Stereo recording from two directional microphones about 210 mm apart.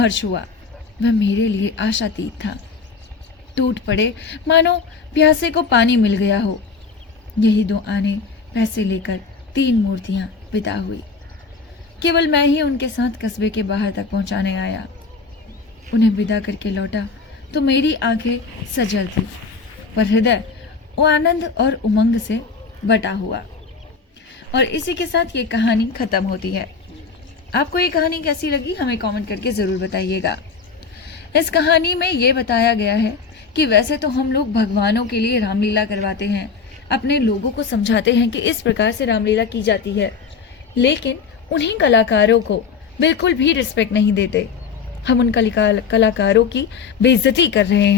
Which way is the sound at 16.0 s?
60° left (ahead or behind).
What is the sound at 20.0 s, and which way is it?
Speech, 60° left (ahead or behind).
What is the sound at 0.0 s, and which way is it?
A woman's voice, 60° left (ahead or behind).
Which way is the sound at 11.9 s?
55° left (ahead or behind).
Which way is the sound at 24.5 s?
55° left (ahead or behind).